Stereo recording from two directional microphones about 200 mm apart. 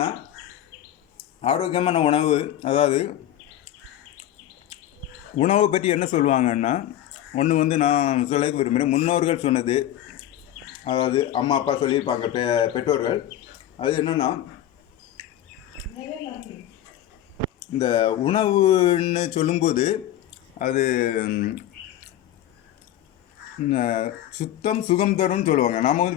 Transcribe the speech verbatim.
ஆரோக்கியமான உணவு, அதாவது உணவை பற்றி என்ன சொல்லுவாங்கன்னா, ஒன்று வந்து நான் சொல்ல விரும்புகிறேன், முன்னோர்கள் சொன்னது, அதாவது அம்மா அப்பா சொல்லியிருப்பாங்க, பெ பெற்றோர்கள் அது என்னென்னா, இந்த உணவுன்னு சொல்லும்போது அது சுத்தம் சுகம் தரும்னு சொல்லுவாங்க. நாம் வந்து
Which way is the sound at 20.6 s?
40° left (ahead or behind).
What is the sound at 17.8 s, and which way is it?
Speech, 25° left (ahead or behind).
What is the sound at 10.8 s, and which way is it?
A man's voice, 25° left (ahead or behind).